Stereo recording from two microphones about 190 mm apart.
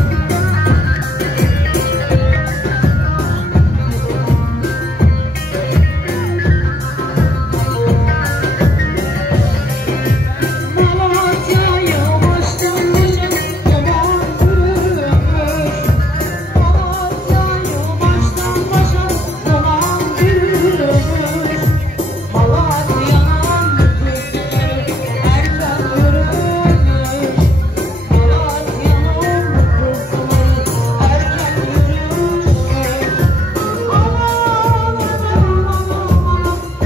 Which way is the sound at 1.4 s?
60° left (ahead or behind).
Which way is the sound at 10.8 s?
50° left (ahead or behind).